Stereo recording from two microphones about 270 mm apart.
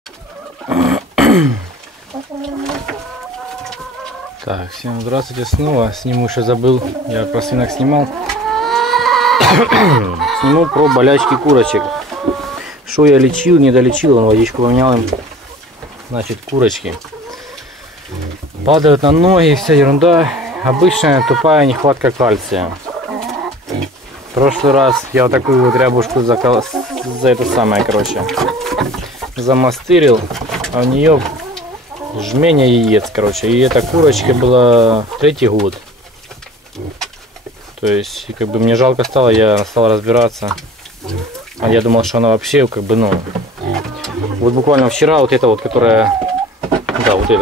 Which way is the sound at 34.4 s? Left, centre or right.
Right.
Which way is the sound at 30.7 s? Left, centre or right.
Centre.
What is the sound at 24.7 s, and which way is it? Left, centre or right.
Speech, centre.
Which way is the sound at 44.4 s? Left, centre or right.
Centre.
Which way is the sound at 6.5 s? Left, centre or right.
Centre.